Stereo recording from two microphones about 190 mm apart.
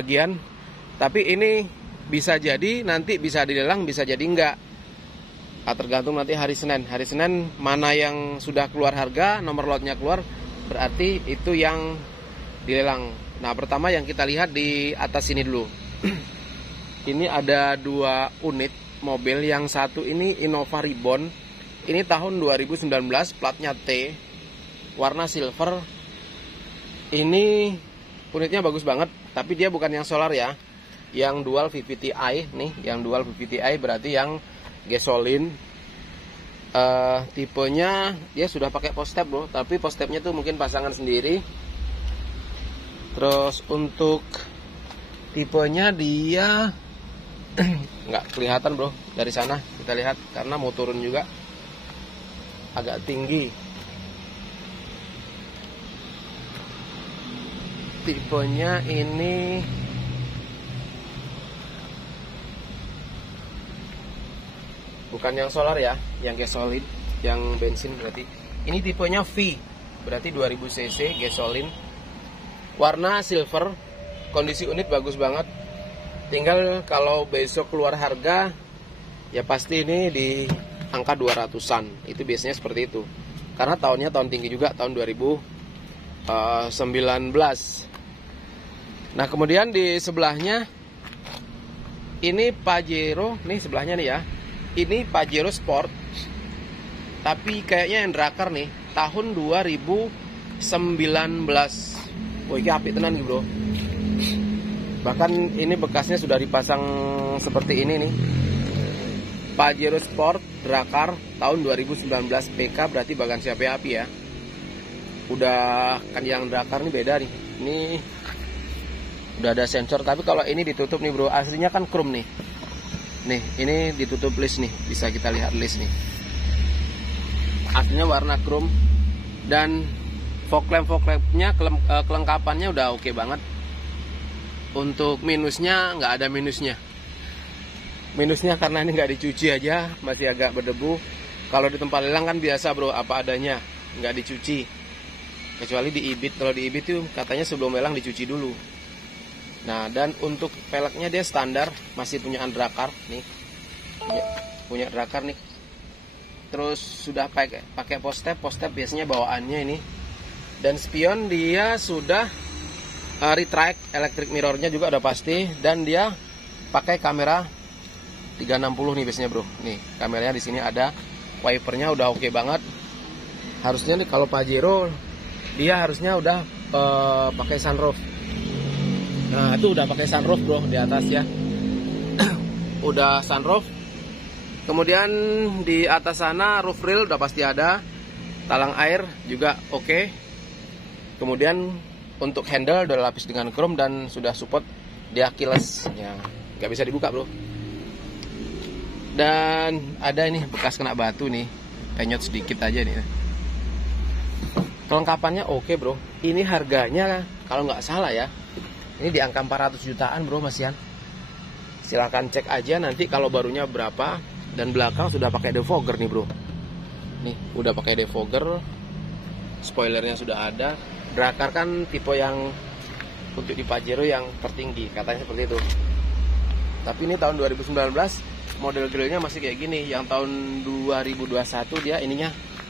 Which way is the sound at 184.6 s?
15° right (ahead or behind).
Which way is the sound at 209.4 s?
20° left (ahead or behind).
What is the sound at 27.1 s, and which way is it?
A man's voice, 10° right (ahead or behind).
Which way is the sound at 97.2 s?
Centre (ahead or behind).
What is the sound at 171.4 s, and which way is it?
Speech, 10° left (ahead or behind).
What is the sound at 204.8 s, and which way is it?
Speech, 15° right (ahead or behind).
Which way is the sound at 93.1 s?
10° left (ahead or behind).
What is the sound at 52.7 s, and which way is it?
Speech, 5° right (ahead or behind).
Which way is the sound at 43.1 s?
5° right (ahead or behind).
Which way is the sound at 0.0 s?
10° right (ahead or behind).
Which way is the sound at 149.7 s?
Centre (ahead or behind).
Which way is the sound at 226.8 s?
20° right (ahead or behind).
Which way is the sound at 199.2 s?
Centre (ahead or behind).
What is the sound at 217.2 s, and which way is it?
Speech, 25° right (ahead or behind).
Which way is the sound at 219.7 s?
35° right (ahead or behind).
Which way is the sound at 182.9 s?
25° right (ahead or behind).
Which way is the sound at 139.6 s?
Centre (ahead or behind).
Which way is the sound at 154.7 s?
Centre (ahead or behind).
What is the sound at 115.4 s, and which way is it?
A man's voice, 10° right (ahead or behind).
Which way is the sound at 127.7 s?
10° right (ahead or behind).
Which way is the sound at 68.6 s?
5° left (ahead or behind).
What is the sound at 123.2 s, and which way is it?
Speech, 5° left (ahead or behind).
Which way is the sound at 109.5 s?
10° right (ahead or behind).